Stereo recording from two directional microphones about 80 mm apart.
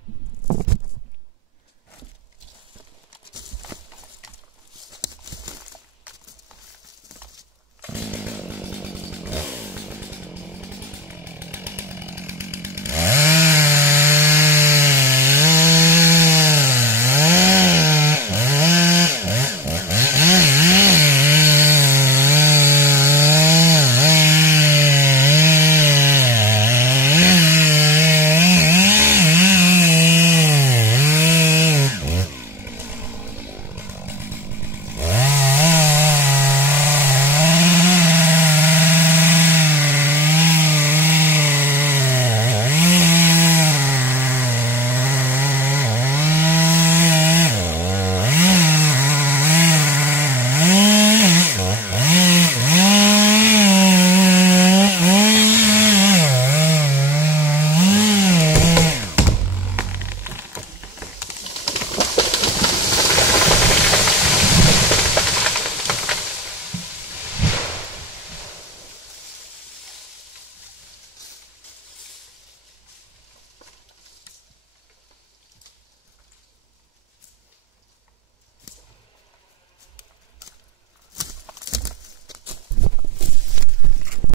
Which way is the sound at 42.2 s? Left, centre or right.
Right.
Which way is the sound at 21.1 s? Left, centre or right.
Right.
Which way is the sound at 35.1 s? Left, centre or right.
Right.